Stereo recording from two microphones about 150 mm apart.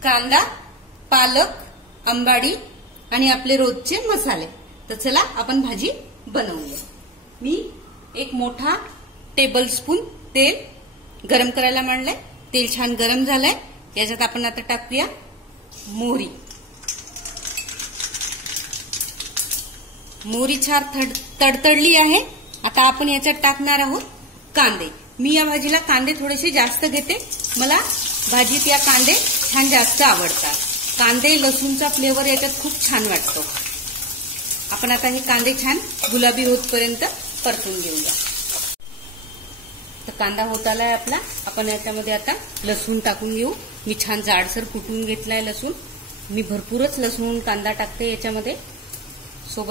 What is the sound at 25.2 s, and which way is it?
Frying, 75° right (ahead or behind).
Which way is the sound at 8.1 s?
90° right.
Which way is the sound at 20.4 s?
75° right (ahead or behind).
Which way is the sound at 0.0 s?
65° right (ahead or behind).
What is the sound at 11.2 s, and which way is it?
A woman's voice, 80° right.